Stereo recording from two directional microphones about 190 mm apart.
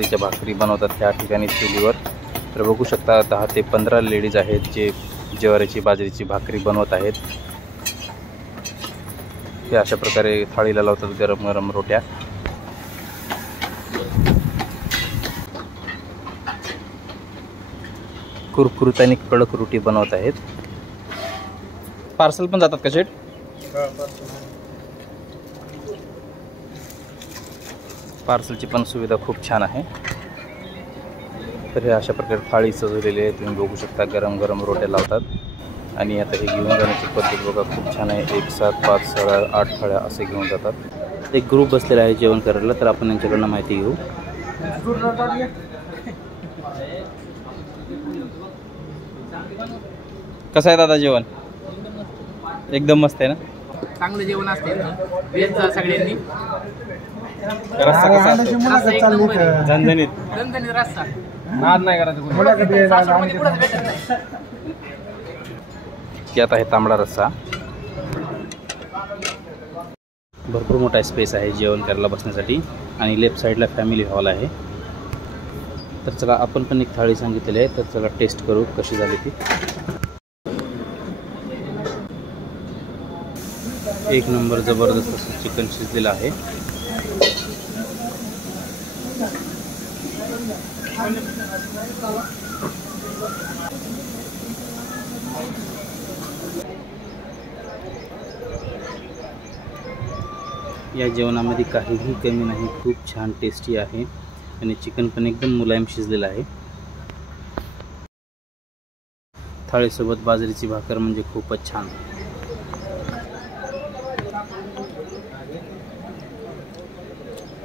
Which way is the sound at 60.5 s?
5° right (ahead or behind).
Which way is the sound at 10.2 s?
5° left (ahead or behind).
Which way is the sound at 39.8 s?
Centre (ahead or behind).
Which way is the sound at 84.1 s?
15° right (ahead or behind).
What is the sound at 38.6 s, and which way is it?
Speech, centre (ahead or behind).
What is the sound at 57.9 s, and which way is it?
Speech, 35° right (ahead or behind).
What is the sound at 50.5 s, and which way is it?
Speech, 5° right (ahead or behind).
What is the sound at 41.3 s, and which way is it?
Speech, 15° right (ahead or behind).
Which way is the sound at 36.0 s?
5° left (ahead or behind).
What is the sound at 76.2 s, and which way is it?
Speech, 20° right (ahead or behind).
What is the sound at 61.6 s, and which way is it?
A man's voice, 25° left (ahead or behind).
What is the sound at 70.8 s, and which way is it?
Speech, 15° right (ahead or behind).